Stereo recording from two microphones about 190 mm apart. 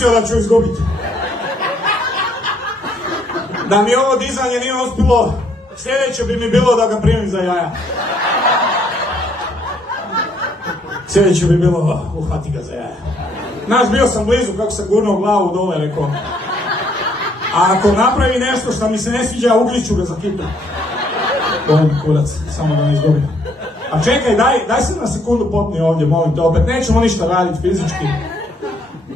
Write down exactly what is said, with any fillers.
da ću izgubiti. Da mi ovo dizanje nije uspilo, sljedeće bi mi bilo da ga primim za jaja. Sljedeće bi bilo, uhvati ga za jaja. Znaš, bio sam blizu kako sam gurnuo glavu dole, rekao. A ako napravi nešto što mi se ne sviđa, ugliću ga za kitu. Boli mi kurac, samo da ne izgubim. A čekaj, daj, daj se na sekundu popni ovdje, molim te, opet nećemo ništa raditi fizički.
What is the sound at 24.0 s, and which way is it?
A man's voice, centre (ahead or behind).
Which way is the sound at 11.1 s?
Centre (ahead or behind).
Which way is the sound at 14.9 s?
Centre (ahead or behind).